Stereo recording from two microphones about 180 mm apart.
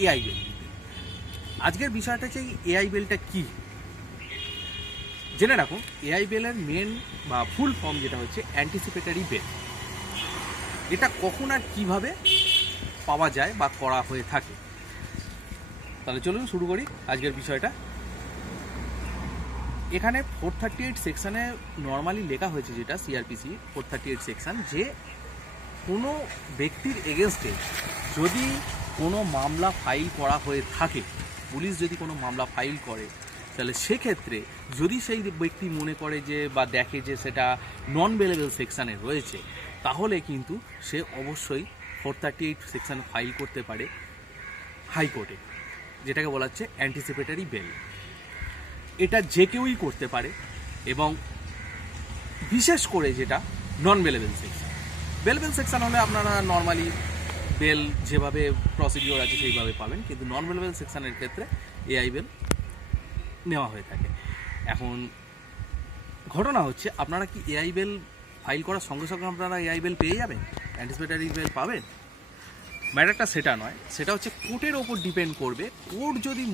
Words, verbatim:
AI bell. আজকের বিষয়টা হচ্ছে এআই বেলটা কি জেনে রাখো। এআই বেলের মেন বা ফুল ফর্ম যেটা হচ্ছে অ্যান্টিসিপেটরি বেল। এটা কখন আর কিভাবে পাওয়া যায় বা করা হয়ে থাকে, তাহলে চলুন শুরু করি আজকের বিষয়টা। এখানে ফোর থার্টি এইট সেকশানে নর্মালি লেখা হয়েছে, যেটা CrPC four thirty eight section, যে কোনো ব্যক্তির এগেনস্টে যদি কোনো মামলা ফাইল করা হয়ে থাকে, পুলিশ যদি কোনো মামলা ফাইল করে, তাহলে সেক্ষেত্রে যদি সেই ব্যক্তি মনে করে যে বা দেখে যে সেটা নন বেলেবল সেকশানে রয়েছে, তাহলে কিন্তু সে অবশ্যই four thirty eight section file করতে পারে হাইকোর্টে, যেটাকে বলা হচ্ছে অ্যান্টিসিপেটরি বেল। এটা যে কেউই করতে পারে, এবং বিশেষ করে যেটা নন বেলেবল সেকশান। বেলেবল সেকশান হলে আপনারা নর্মালি বেল যেভাবে প্রসিডিওর আছে সেইভাবে পাবেন, কিন্তু নন বেলেবল সেকশানের ক্ষেত্রে এআই বেল নেওয়া হয়ে থাকে। এখন ঘটনা হচ্ছে, আপনারা কি এআই বেল ফাইল করার সঙ্গে সঙ্গে আপনারা এআই বেল পেয়ে যাবেন, অ্যান্টিসিপেটরি বেল পাবেন? ম্যাটারটা সেটা নয়, সেটা হচ্ছে কোর্টের ওপর ডিপেন্ড করবে। কোর্ট যদি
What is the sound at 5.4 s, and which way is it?
Speech, centre (ahead or behind).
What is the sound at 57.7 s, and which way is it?
Speech, centre (ahead or behind).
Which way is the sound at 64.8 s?
20° right (ahead or behind).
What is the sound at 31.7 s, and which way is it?
Speech, 20° right (ahead or behind).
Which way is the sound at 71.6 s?
Centre (ahead or behind).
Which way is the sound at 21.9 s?
15° right (ahead or behind).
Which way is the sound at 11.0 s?
Centre (ahead or behind).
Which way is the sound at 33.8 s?
15° right (ahead or behind).